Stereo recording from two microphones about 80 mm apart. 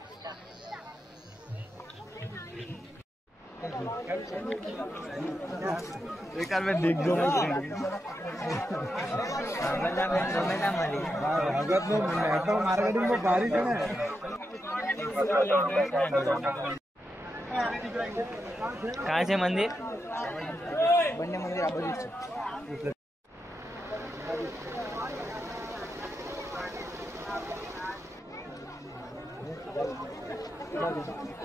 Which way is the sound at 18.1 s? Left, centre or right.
Right.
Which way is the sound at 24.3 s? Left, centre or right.
Right.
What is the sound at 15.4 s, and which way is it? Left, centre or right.
Speech, left.